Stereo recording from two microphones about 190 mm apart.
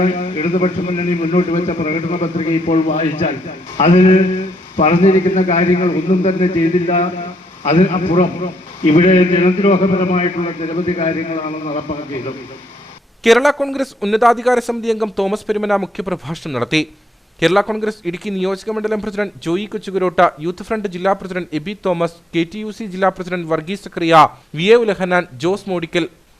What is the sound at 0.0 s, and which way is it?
A man's voice, 30° left (ahead or behind).